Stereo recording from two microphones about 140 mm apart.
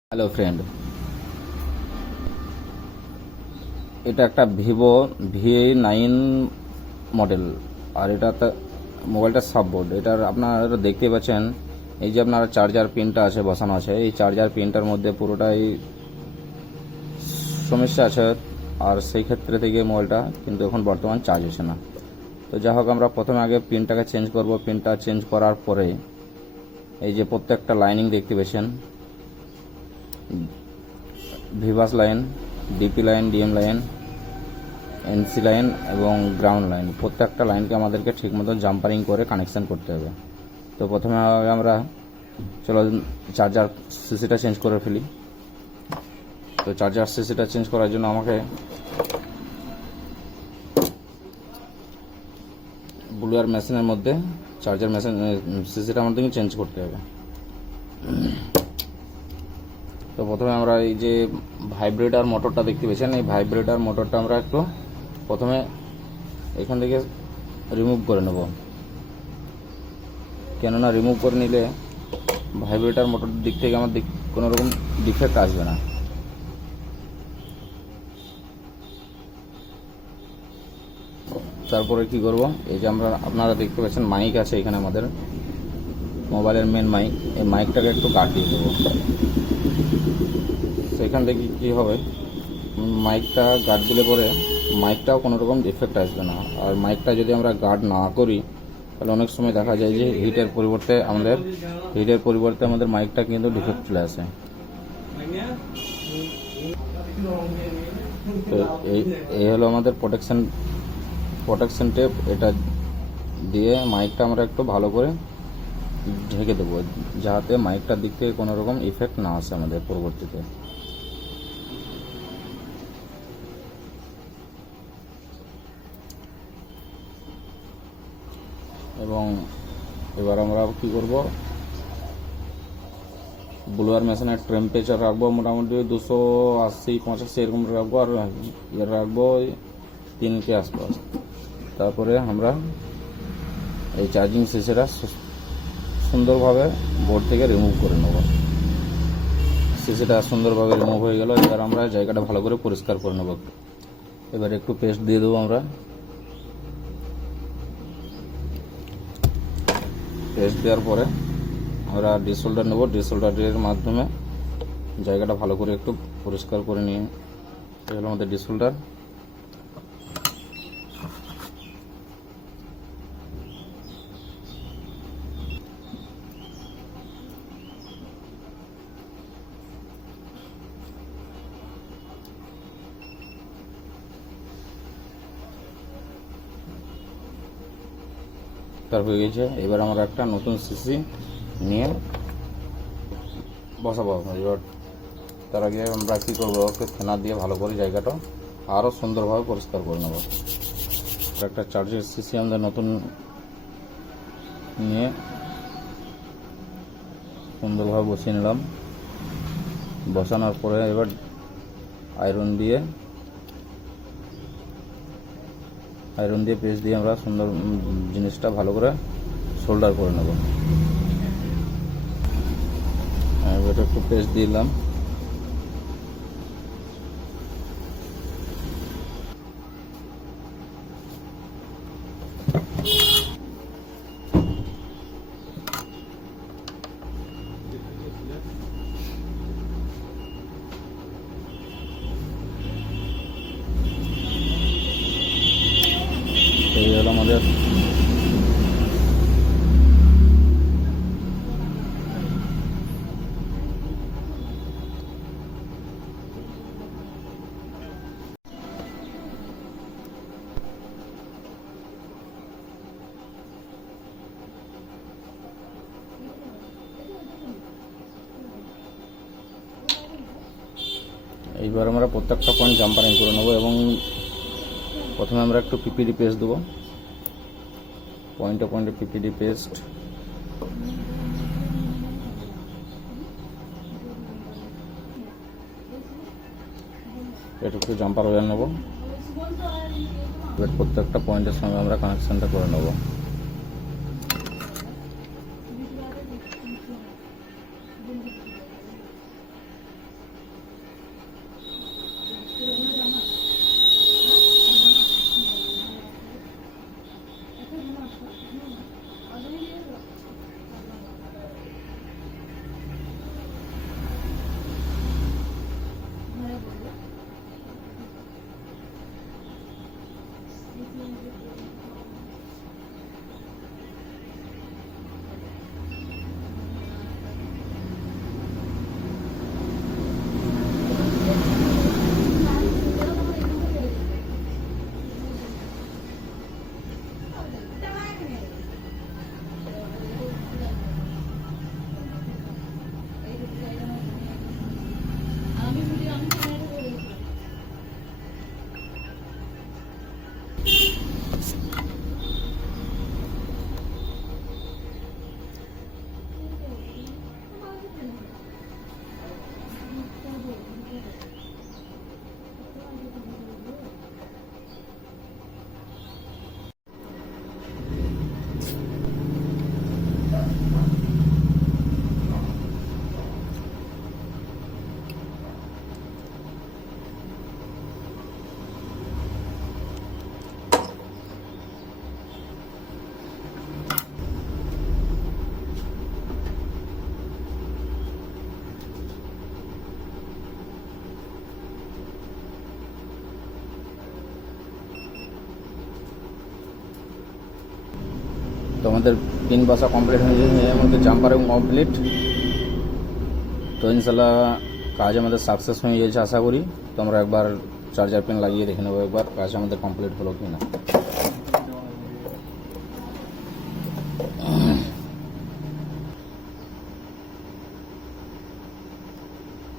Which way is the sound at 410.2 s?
45° left (ahead or behind).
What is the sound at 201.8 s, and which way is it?
Speech, 60° left (ahead or behind).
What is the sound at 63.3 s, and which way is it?
Speech, 30° left (ahead or behind).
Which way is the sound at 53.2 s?
40° left (ahead or behind).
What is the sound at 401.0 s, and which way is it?
Speech, 30° left (ahead or behind).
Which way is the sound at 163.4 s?
20° left (ahead or behind).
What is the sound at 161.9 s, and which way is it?
Speech, 35° left (ahead or behind).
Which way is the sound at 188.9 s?
40° left (ahead or behind).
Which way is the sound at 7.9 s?
40° left (ahead or behind).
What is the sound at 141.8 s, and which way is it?
Speech, 30° left (ahead or behind).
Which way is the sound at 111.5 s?
40° left (ahead or behind).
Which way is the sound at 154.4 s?
35° left (ahead or behind).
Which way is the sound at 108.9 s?
35° left (ahead or behind).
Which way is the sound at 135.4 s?
50° left (ahead or behind).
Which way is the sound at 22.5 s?
40° left (ahead or behind).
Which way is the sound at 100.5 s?
25° left (ahead or behind).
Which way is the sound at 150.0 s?
30° left (ahead or behind).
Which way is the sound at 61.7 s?
5° left (ahead or behind).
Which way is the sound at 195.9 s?
Centre (ahead or behind).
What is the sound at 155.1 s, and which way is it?
Speech, 20° left (ahead or behind).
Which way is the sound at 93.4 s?
50° left (ahead or behind).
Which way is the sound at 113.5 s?
35° left (ahead or behind).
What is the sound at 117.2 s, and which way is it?
Speech, 40° left (ahead or behind).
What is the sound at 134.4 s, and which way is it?
Speech, 60° left (ahead or behind).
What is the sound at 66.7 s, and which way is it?
Speech, 30° left (ahead or behind).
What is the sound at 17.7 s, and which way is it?
A man's voice, 35° left (ahead or behind).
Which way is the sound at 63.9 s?
20° left (ahead or behind).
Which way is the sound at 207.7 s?
35° left (ahead or behind).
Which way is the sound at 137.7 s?
55° left (ahead or behind).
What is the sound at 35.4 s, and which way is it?
Speech, 45° left (ahead or behind).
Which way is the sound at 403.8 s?
35° left (ahead or behind).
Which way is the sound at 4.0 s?
40° left (ahead or behind).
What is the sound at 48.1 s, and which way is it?
Speech, 25° left (ahead or behind).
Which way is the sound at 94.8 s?
45° left (ahead or behind).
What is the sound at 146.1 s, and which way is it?
Speech, 30° left (ahead or behind).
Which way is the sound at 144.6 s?
35° left (ahead or behind).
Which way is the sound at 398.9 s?
30° left (ahead or behind).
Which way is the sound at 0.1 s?
40° left (ahead or behind).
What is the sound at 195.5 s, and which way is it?
A man's voice, 20° left (ahead or behind).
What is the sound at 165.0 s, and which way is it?
Speech, 40° left (ahead or behind).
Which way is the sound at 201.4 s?
45° left (ahead or behind).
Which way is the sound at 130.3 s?
30° left (ahead or behind).